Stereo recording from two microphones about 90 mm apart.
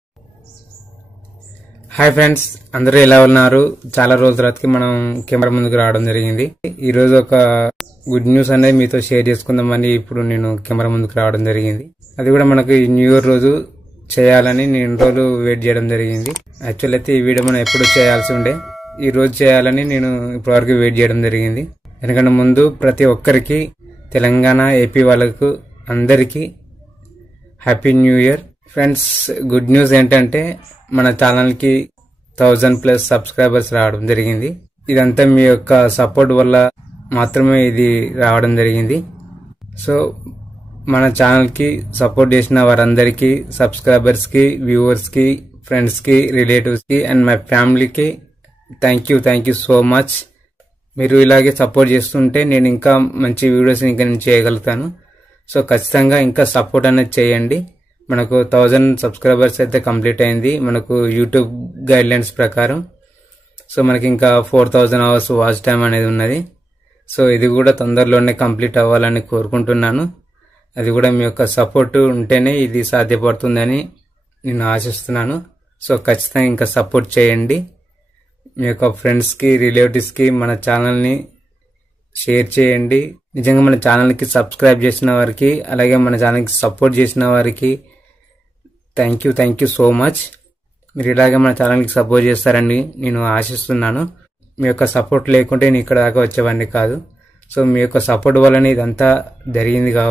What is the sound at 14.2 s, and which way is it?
Speech, 10° left (ahead or behind).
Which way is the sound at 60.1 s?
15° left (ahead or behind).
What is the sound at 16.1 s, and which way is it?
Speech, 5° left (ahead or behind).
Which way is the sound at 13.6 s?
20° left (ahead or behind).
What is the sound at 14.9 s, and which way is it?
Speech, 5° left (ahead or behind).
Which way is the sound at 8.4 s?
25° left (ahead or behind).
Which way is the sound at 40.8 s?
20° left (ahead or behind).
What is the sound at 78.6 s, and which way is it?
Speech, 15° left (ahead or behind).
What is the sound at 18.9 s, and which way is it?
Speech, 20° left (ahead or behind).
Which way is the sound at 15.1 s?
20° left (ahead or behind).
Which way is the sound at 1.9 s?
10° left (ahead or behind).